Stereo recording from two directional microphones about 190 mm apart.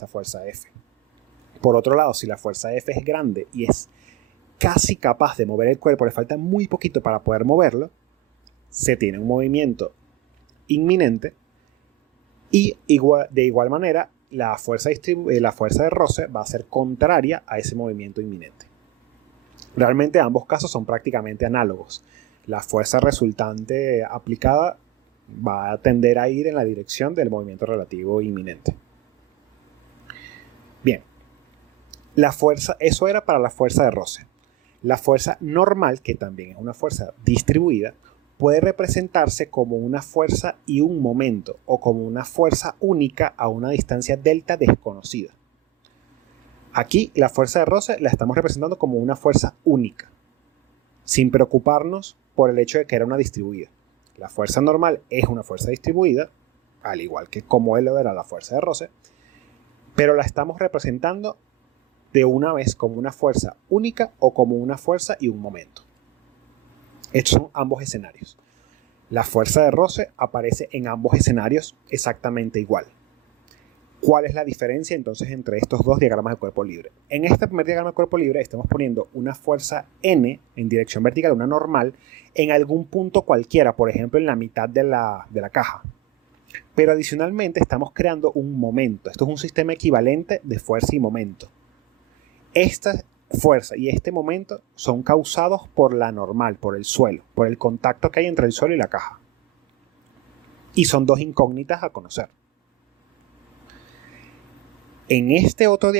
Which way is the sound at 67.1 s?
40° right (ahead or behind).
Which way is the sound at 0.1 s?
45° right (ahead or behind).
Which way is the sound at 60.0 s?
40° right (ahead or behind).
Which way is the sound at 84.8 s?
50° right (ahead or behind).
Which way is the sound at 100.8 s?
40° right (ahead or behind).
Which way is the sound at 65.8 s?
40° right (ahead or behind).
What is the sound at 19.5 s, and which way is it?
Speech, 45° right (ahead or behind).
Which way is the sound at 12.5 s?
40° right (ahead or behind).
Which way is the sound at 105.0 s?
45° right (ahead or behind).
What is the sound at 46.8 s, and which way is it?
Speech, 40° right (ahead or behind).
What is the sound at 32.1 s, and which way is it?
Speech, 40° right (ahead or behind).